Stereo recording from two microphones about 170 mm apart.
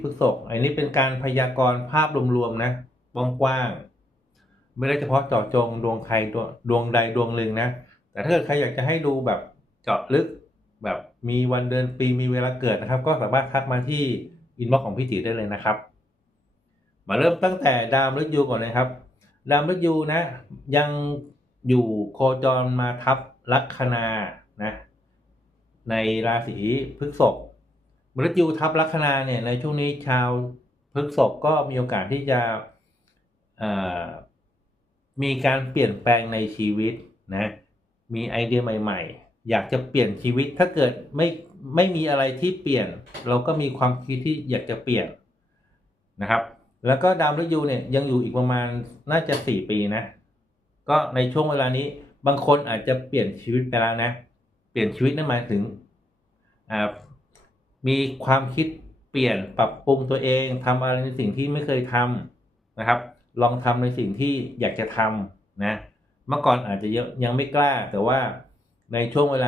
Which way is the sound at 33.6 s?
Centre (ahead or behind).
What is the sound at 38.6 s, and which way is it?
A man's voice, 15° left (ahead or behind).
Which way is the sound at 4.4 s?
Centre (ahead or behind).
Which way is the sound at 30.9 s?
Centre (ahead or behind).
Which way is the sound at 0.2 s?
15° left (ahead or behind).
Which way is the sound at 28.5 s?
15° left (ahead or behind).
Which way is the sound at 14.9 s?
15° left (ahead or behind).